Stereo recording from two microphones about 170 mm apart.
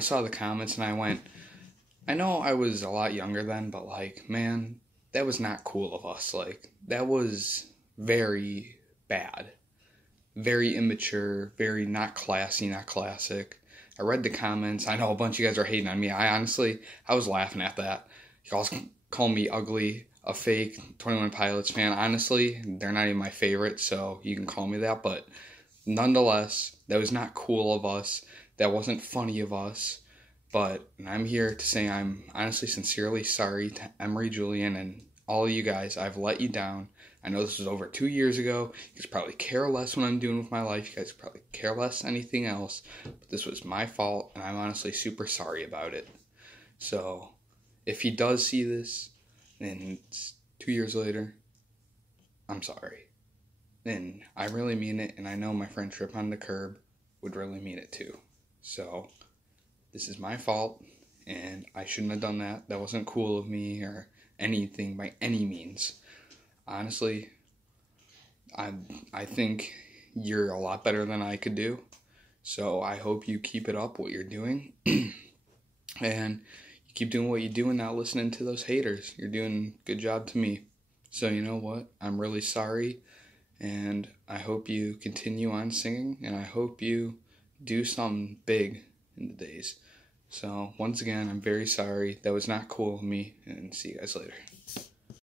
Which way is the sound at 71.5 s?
5° right (ahead or behind).